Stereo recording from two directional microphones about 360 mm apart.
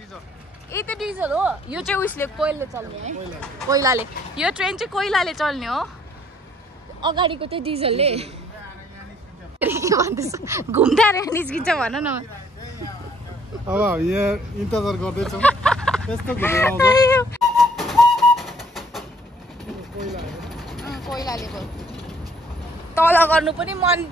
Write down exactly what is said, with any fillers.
ए त्यो डिजल हो यो चाहिँ उसले कोइलाले चल्ने है कोइलाले यो ट्रेन चाहिँ कोइलाले चल्ने हो अगाडिको त्यो डिजलले के भन्दैछ घुम्दा निस्किन्छ भन न अब यहाँ इन्तजार गर्दै छौं त्यस्तो घुमेर आउँछ कोइलाले कोइलाले तल गर्नु पनि मन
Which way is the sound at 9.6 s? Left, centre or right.
Centre.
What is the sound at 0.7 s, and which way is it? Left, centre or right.
A woman's voice, centre.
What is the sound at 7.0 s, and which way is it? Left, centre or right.
A woman's voice, centre.